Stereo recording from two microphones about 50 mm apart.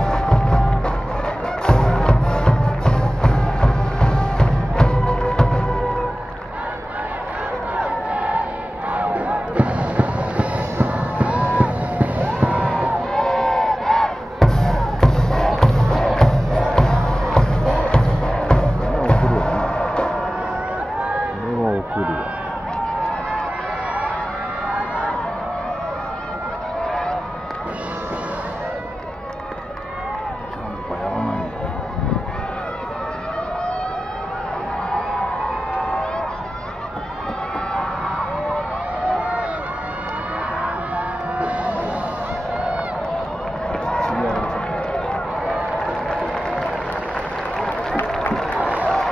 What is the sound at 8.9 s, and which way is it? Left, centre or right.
Music, right.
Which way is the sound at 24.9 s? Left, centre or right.
Left.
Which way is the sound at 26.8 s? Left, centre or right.
Centre.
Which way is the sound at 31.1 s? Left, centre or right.
Centre.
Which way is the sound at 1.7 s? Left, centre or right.
Centre.